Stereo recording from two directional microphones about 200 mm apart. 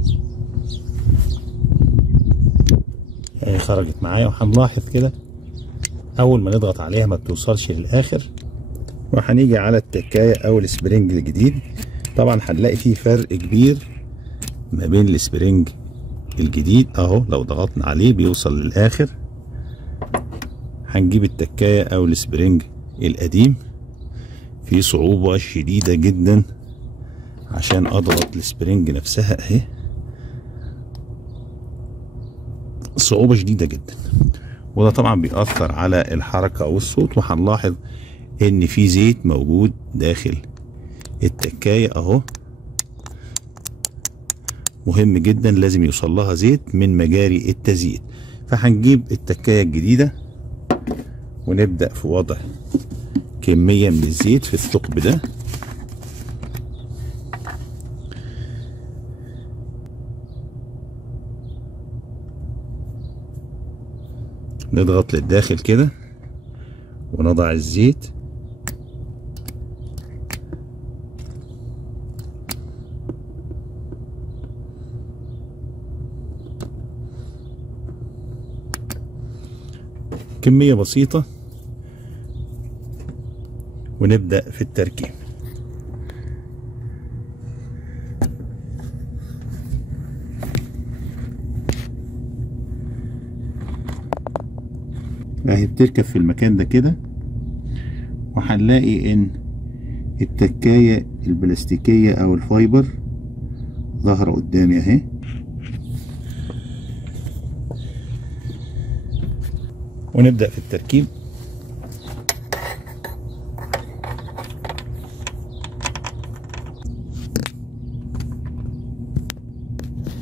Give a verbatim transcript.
اهي خرجت معايا، وهنلاحظ كده اول ما نضغط عليها ما بتوصلش للاخر. وهنيجي على التكايه او السبرينج الجديد، طبعا هنلاقي فيه فرق كبير ما بين السبرينج الجديد اهو، لو ضغطنا عليه بيوصل للاخر. هنجيب التكايه او السبرينج القديم، في صعوبه شديده جدا عشان اضغط السبرينج نفسها اهي، صعوبه شديده جدا، وده طبعا بيأثر على الحركه او الصوت. وهنلاحظ ان في زيت موجود داخل التكايه اهو، مهم جدا لازم يوصل لها زيت من مجاري التزييت. فهنجيب التكايه الجديده ونبدأ في وضع كمية من الزيت في الثقب ده، نضغط للداخل كده ونضع الزيت، كمية بسيطة، ونبدأ في التركيب. اهي بتركب في المكان ده كده، وهنلاقي ان التكاية البلاستيكية او الفايبر ظاهرة قدامي اهي. ونبدأ في التركيب.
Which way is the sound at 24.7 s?
45° right (ahead or behind).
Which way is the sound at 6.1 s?
25° right (ahead or behind).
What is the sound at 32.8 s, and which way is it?
Speech, 35° right (ahead or behind).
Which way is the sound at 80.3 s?
25° right (ahead or behind).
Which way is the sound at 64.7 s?
25° right (ahead or behind).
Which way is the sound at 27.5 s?
20° right (ahead or behind).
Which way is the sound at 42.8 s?
Centre (ahead or behind).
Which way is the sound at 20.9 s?
25° right (ahead or behind).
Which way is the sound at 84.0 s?
50° right (ahead or behind).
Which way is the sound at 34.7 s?
Centre (ahead or behind).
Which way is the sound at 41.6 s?
50° right (ahead or behind).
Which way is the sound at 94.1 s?
10° left (ahead or behind).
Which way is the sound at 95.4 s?
55° right (ahead or behind).